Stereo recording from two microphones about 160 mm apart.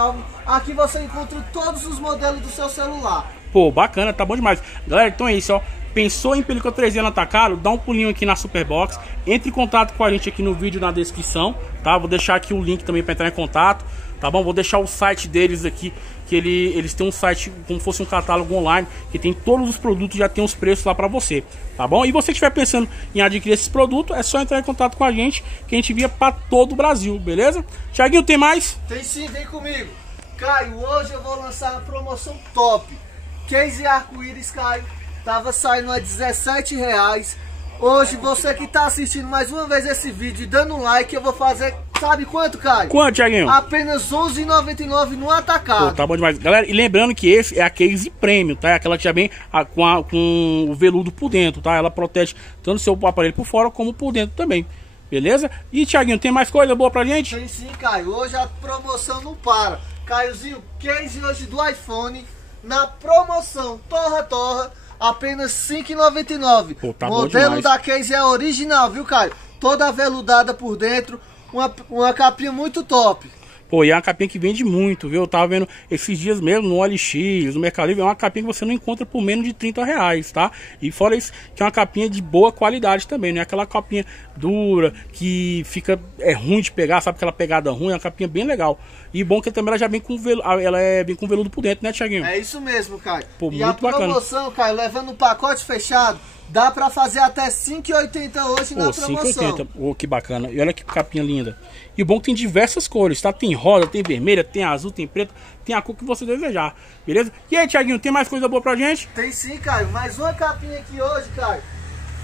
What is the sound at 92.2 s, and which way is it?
Speech, 15° right (ahead or behind).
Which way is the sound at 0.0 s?
35° right (ahead or behind).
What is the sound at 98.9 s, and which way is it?
Speech, centre (ahead or behind).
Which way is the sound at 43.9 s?
25° right (ahead or behind).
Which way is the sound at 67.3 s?
10° right (ahead or behind).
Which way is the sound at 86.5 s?
Centre (ahead or behind).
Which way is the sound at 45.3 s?
25° right (ahead or behind).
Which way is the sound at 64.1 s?
25° right (ahead or behind).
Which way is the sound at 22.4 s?
5° right (ahead or behind).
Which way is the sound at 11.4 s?
Centre (ahead or behind).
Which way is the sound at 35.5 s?
30° right (ahead or behind).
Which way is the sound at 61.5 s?
30° right (ahead or behind).